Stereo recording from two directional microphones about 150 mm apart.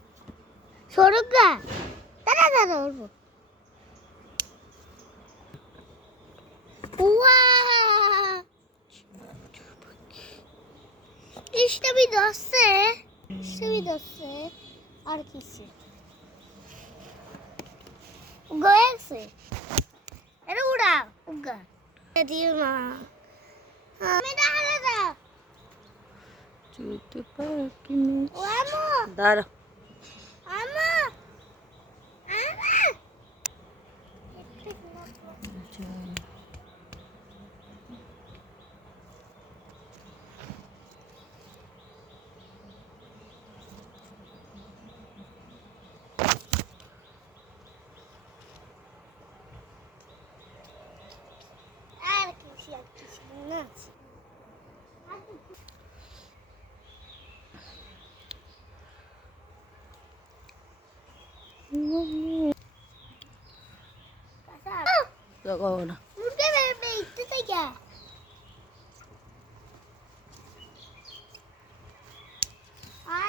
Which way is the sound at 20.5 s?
10° right (ahead or behind).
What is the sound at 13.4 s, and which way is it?
A child's voice, 20° left (ahead or behind).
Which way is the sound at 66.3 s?
25° left (ahead or behind).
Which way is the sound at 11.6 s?
5° left (ahead or behind).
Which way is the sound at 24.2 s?
Centre (ahead or behind).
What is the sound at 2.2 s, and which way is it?
A child's voice, 55° right (ahead or behind).